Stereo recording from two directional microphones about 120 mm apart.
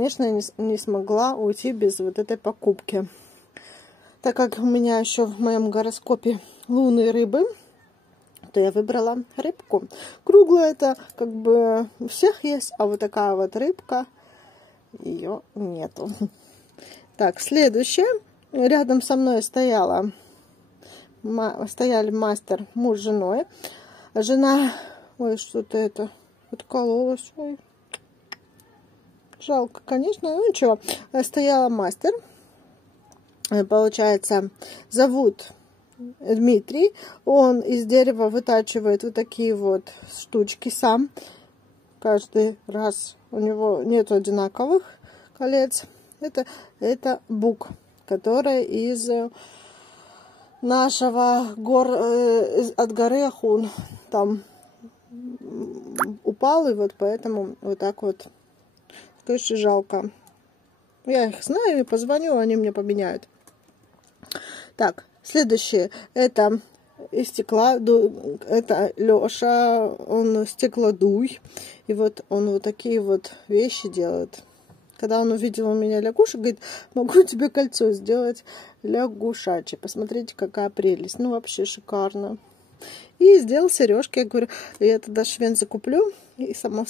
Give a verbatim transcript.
Конечно, не, не смогла уйти без вот этой покупки. Так как у меня еще в моем гороскопе лунные рыбы, то я выбрала рыбку. Круглая это как бы у всех есть, а вот такая вот рыбка, ее нету. Так, следующее. Рядом со мной стояла, стояли мастер, муж с женой. Жена, ой, что-то это, откололась, ой. Жалко, конечно, ну ничего. Стояла мастер. Получается, зовут Дмитрий. Он из дерева вытачивает вот такие вот штучки сам. Каждый раз у него нет одинаковых колец. Это, это бук, который из нашего гор, от горы Ахун. Там упал, и вот поэтому вот так вот. Конечно, жалко. Я их знаю и позвоню, они мне поменяют. Так, следующее. Это из стекла. Это Леша. Он стеклодуй. И вот он вот такие вот вещи делает. Когда он увидел у меня лягушек, говорит, могу тебе кольцо сделать лягушачье. Посмотрите, какая прелесть. Ну, вообще шикарно. И сделал сережки. Я говорю, я тогда швензы куплю и сама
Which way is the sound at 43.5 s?
35° left (ahead or behind).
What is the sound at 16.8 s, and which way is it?
Speech, 55° left (ahead or behind).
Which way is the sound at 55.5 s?
30° left (ahead or behind).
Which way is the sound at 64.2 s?
40° left (ahead or behind).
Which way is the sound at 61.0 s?
70° left (ahead or behind).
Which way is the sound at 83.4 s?
70° left (ahead or behind).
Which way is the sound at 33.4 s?
35° left (ahead or behind).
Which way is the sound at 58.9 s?
70° left (ahead or behind).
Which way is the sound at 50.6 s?
40° left (ahead or behind).